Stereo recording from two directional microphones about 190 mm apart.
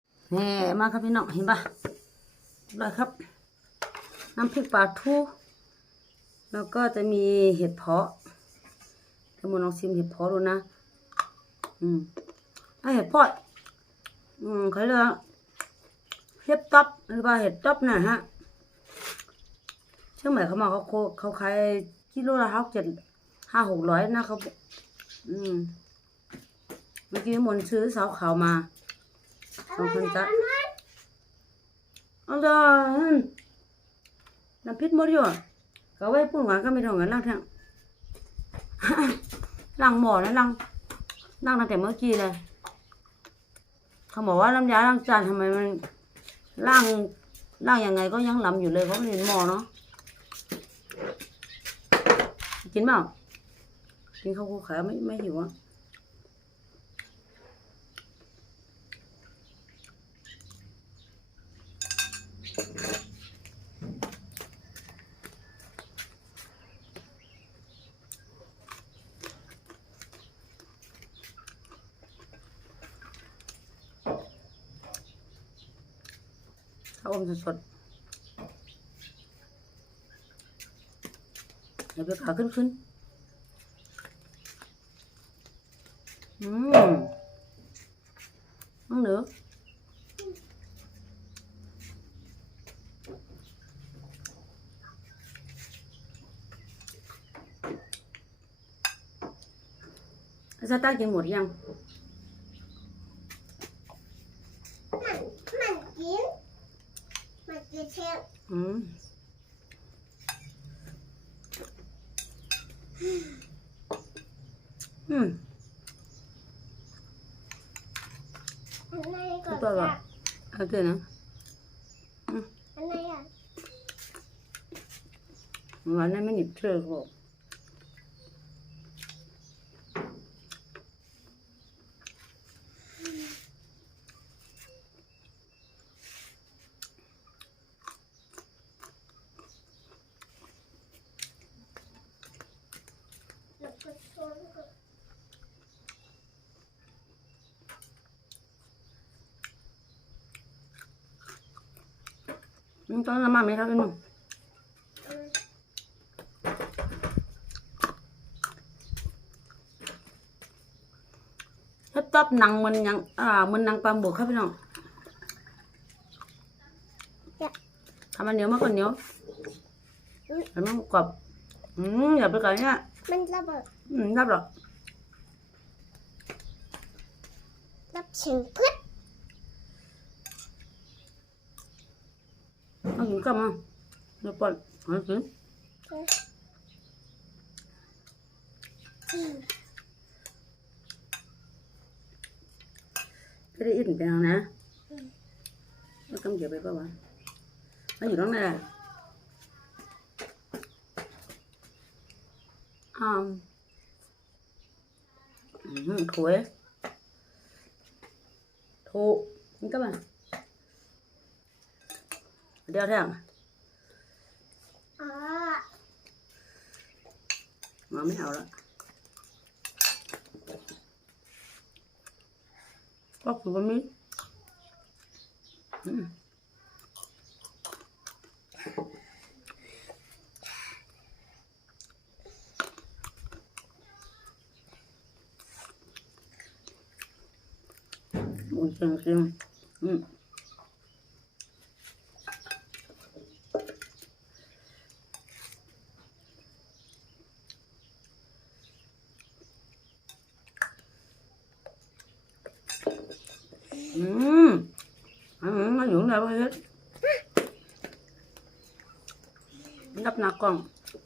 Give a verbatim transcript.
นี่มาครับพี่น้องเห็นปะเลยครับน้ำพริกปลาทูแล้วก็จะมีเห็ดเพาะถ้ามึงลองชิมเห็ดเพาะดูนะอืมไอเห็ดเพาะอืมเขาเรียกเห็ดต๊อบหรือว่าเห็ดต๊อบน่ะฮะเชื่อไหมเขามาเขาเขาขายกิโลละห้าเจ็ดห้าหกร้อยนะเขาอืมเมื่อกี้มนซื้อสาวขาวมาสองพันจัดเอาจ้ะน้ำพริกหมดอยู่ก็ไว้ปุ่นหวานก็ไม่ต้องกันล้างทั้งล้างหม้อนะล้างล้างตั้งแต่เมื่อกี้เลยเขาบอกว่าน้ำยาล้างจานทำไมมันล้างล้างยังไงก็ยังลำอยู่เลยเพราะมันเป็นหม้อเนาะกินเปล่ากินข้าวคู่ขาไม่ไม่หิวอ่ะข้าวอมสดๆเดี๋ยวไปขาขึ้นขึ้นอืมน้องเหนือซาต้ากินหมดยังมันกินมันกินเชฟอืมอืมตัวแบบเอาเถอะนะอืมอะไรอ่ะวันนั้นไม่หยิบเชือกหรอกตอนน้ำมันไม่เท่ากันมั้งถ้าต๊อบหนังมันยังอ่ามันหนังปลาหมึกครับพี่น้องทำมันเหนียวมากกว่าเหนียวแล้วมันกรอบอืมอย่าไปไกลเนี่ยมันรับหรออืมรับหรอรับเฉียงพืชเอาหินกลับมาเดี๋ยวปอนเอากินก็ได้อิ่มไปแล้วนะไม่ต้องเก็บไปป่าววะมันอยู่ตรงไหนอ่ะอ่าอืมถุยถูกนี่ก็มาเดี๋ยวแทงมาไม่เอาละก็คือว่ามีบุญจริงจริงอืมอืมอันนี้มันอยู่ไหนวะเฮ็ดนับหนักกล่อง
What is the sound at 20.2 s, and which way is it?
Speech, 5° left (ahead or behind).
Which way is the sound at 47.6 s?
Centre (ahead or behind).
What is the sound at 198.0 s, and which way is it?
Speech, 10° left (ahead or behind).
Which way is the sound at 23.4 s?
5° left (ahead or behind).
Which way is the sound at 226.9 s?
55° left (ahead or behind).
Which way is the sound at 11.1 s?
5° left (ahead or behind).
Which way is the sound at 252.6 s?
10° left (ahead or behind).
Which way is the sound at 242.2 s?
15° left (ahead or behind).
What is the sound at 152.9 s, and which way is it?
Speech, 5° left (ahead or behind).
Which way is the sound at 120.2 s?
Centre (ahead or behind).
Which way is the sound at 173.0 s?
50° left (ahead or behind).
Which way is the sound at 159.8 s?
50° left (ahead or behind).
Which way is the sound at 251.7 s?
55° left (ahead or behind).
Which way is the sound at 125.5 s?
Centre (ahead or behind).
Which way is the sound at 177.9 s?
20° right (ahead or behind).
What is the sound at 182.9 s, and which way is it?
Speech, 10° left (ahead or behind).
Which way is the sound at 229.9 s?
65° left (ahead or behind).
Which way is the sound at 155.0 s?
10° left (ahead or behind).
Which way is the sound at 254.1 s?
5° left (ahead or behind).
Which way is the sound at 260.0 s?
5° left (ahead or behind).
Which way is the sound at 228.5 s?
55° left (ahead or behind).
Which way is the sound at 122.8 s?
25° right (ahead or behind).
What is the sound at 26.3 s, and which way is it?
Cricket, 30° left (ahead or behind).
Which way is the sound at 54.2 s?
5° left (ahead or behind).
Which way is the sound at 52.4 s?
Centre (ahead or behind).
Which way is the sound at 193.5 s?
10° left (ahead or behind).